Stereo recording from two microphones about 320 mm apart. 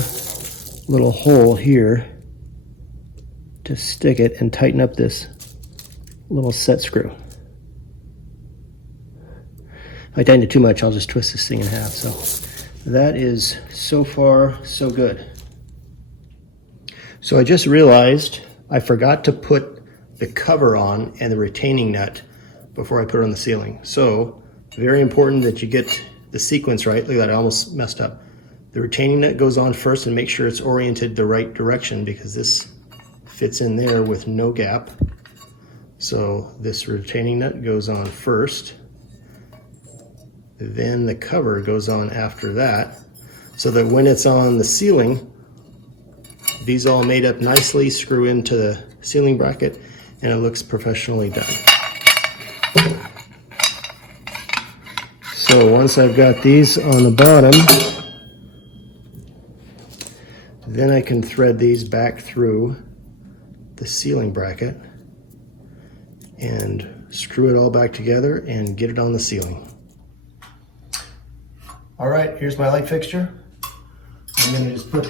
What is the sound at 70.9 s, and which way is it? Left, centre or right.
Tick-tock, centre.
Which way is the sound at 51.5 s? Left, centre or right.
Centre.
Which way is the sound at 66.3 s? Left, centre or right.
Left.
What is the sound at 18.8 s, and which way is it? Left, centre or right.
Speech, left.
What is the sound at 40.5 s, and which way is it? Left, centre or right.
Cutlery, left.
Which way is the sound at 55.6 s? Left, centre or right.
Left.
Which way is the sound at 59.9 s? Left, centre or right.
Left.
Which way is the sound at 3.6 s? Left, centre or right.
Left.